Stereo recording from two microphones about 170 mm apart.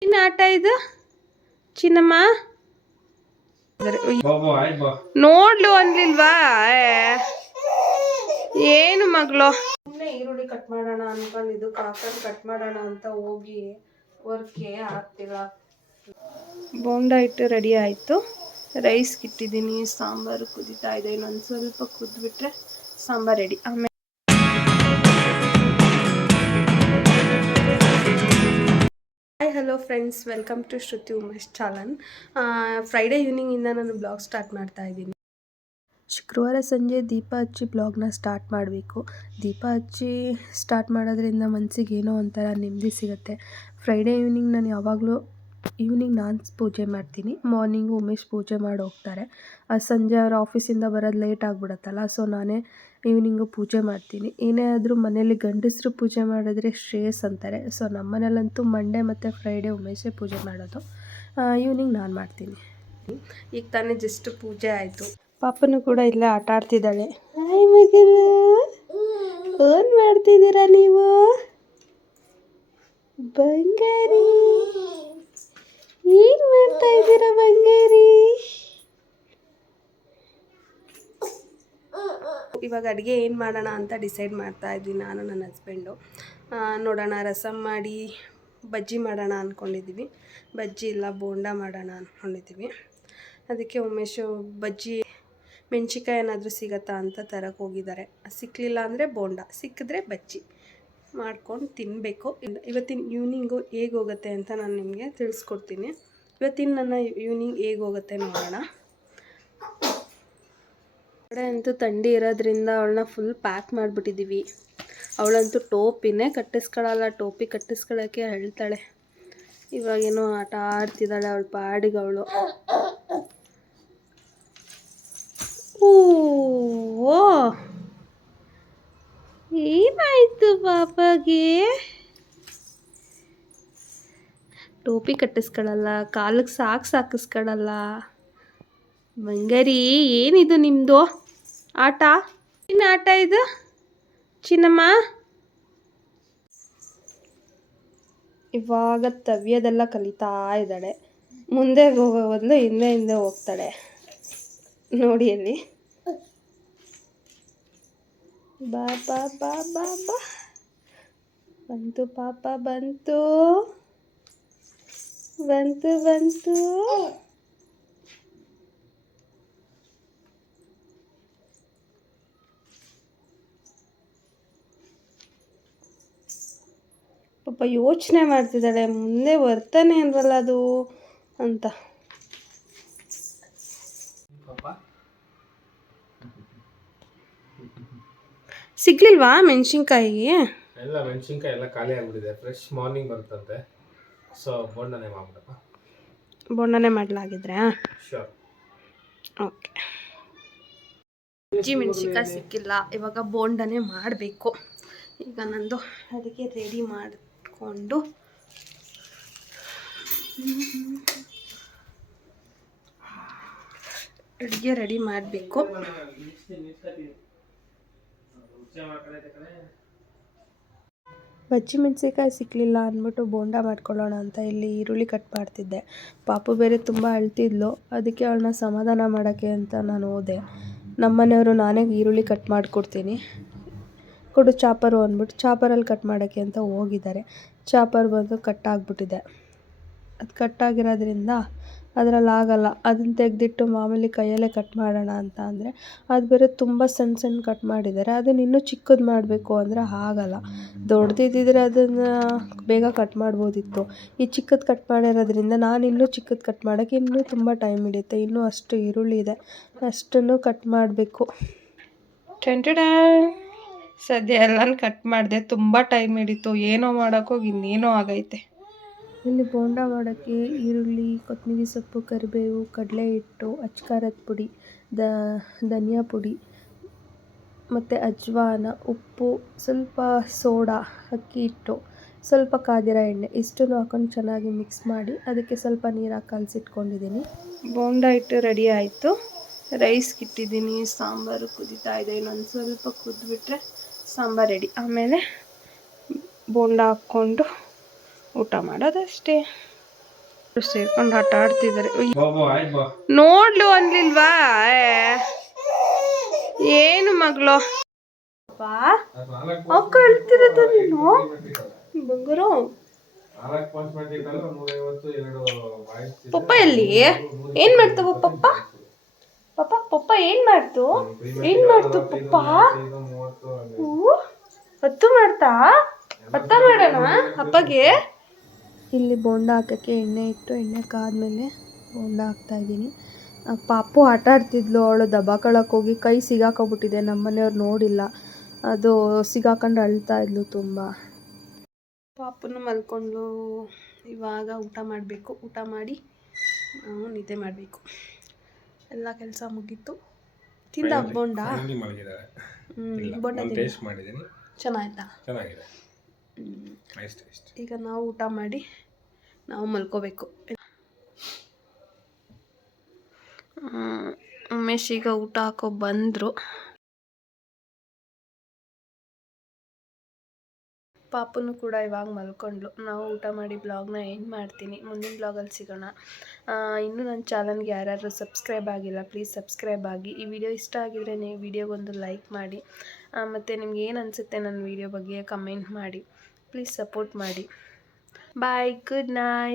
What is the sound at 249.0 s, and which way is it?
Speech, 15° left (ahead or behind).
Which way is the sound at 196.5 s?
5° right (ahead or behind).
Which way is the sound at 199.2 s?
10° right (ahead or behind).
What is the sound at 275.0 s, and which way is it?
Speech, 15° left (ahead or behind).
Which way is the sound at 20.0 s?
25° right (ahead or behind).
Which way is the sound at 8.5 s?
20° left (ahead or behind).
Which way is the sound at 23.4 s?
Centre (ahead or behind).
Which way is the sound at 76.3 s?
20° left (ahead or behind).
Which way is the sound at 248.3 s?
30° right (ahead or behind).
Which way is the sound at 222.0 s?
15° left (ahead or behind).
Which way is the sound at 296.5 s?
5° right (ahead or behind).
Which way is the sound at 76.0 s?
25° left (ahead or behind).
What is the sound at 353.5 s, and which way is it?
Speech, 15° left (ahead or behind).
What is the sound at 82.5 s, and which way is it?
A woman's voice, centre (ahead or behind).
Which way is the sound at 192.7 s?
15° right (ahead or behind).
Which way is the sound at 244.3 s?
20° left (ahead or behind).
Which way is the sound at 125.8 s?
10° left (ahead or behind).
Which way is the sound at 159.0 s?
5° left (ahead or behind).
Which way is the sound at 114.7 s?
Centre (ahead or behind).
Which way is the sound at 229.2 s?
15° left (ahead or behind).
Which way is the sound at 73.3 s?
25° left (ahead or behind).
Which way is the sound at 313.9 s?
5° right (ahead or behind).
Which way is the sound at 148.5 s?
Centre (ahead or behind).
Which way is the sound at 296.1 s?
5° right (ahead or behind).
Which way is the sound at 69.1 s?
30° left (ahead or behind).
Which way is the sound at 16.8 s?
15° right (ahead or behind).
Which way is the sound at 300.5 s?
Centre (ahead or behind).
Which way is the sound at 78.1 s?
15° left (ahead or behind).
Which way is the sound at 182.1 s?
20° left (ahead or behind).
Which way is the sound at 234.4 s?
15° left (ahead or behind).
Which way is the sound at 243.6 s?
5° right (ahead or behind).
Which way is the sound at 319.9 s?
10° right (ahead or behind).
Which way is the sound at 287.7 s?
15° right (ahead or behind).